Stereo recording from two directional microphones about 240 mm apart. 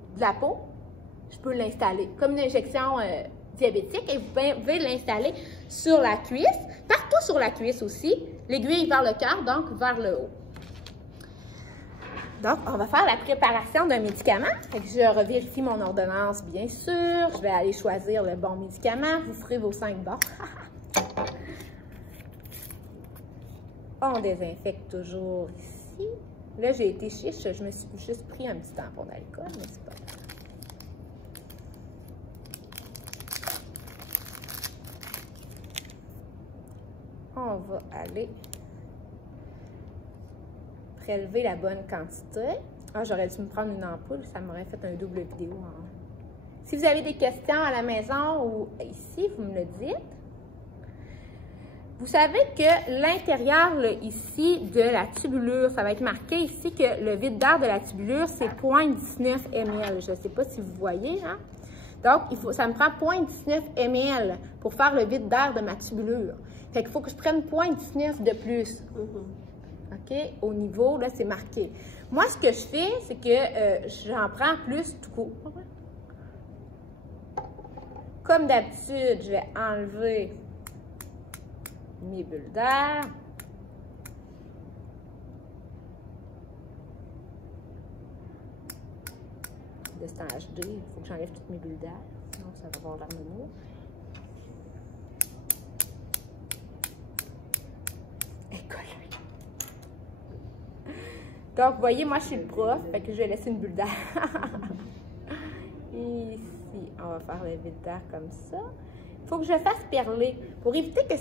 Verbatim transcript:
de la peau, je peux l'installer comme une injection euh, diabétique et vous pouvez l'installer sur la cuisse, partout sur la cuisse aussi, l'aiguille vers le cœur, donc vers le haut. Donc, on va faire la préparation d'un médicament. Fait que je revérifie mon ordonnance, bien sûr. Je vais aller choisir le bon médicament. Vous ferez vos cinq bons. On désinfecte toujours ici. Là, j'ai été chiche. Je me suis juste pris un petit tampon d'alcool, mais c'est pas grave. On va aller prélever la bonne quantité. Ah, j'aurais dû me prendre une ampoule, ça m'aurait fait un double vidéo. Hein. Si vous avez des questions à la maison ou ici, vous me le dites. Vous savez que l'intérieur ici de la tubulure, ça va être marqué ici que le vide d'air de la tubulure, c'est zéro virgule dix-neuf millilitres. Je ne sais pas si vous voyez. Hein? Donc, il faut, ça me prend zéro virgule dix-neuf millilitres pour faire le vide d'air de ma tubulure. Fait qu'il faut que je prenne zéro virgule dix-neuf de plus. Mm-hmm. OK? Au niveau, là, c'est marqué. Moi, ce que je fais, c'est que euh, j'en prends plus tout court. Comme d'habitude, je vais enlever mes bulles d'air. De cet H D, il faut que j'enlève toutes mes bulles d'air, sinon ça va avoir l'harmonie. Donc, vous voyez, moi, je suis le prof, fait que je vais laisser une bulle d'air. Ici, on va faire le vide d'air comme ça. Il faut que je fasse perler pour éviter que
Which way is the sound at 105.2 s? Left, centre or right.
Centre.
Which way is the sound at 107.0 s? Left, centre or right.
Centre.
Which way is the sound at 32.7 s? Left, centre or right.
Centre.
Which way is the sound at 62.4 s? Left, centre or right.
Centre.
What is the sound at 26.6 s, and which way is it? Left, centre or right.
A woman's voice, centre.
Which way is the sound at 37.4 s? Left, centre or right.
Centre.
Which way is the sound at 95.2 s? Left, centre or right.
Centre.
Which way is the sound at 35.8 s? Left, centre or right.
Right.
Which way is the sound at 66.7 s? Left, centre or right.
Centre.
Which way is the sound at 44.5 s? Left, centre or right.
Centre.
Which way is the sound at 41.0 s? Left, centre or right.
Centre.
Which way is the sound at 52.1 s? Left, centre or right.
Centre.